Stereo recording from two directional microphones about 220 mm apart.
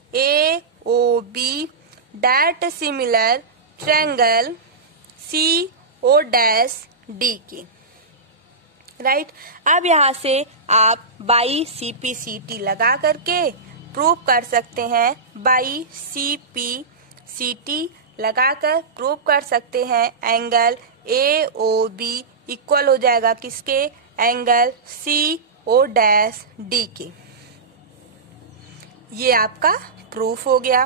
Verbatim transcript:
A O B, that similar triangle C O dash D की, right right? अब यहाँ से आप by C P C T लगा करके प्रूव कर सकते हैं, by C P C T लगाकर प्रूव कर सकते हैं angle A O B equal हो जाएगा किसके, angle C O dash D के। ये आपका प्रूफ हो गया।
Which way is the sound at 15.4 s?
40° right (ahead or behind).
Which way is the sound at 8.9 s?
40° right (ahead or behind).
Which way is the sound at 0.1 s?
45° right (ahead or behind).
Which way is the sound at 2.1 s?
40° right (ahead or behind).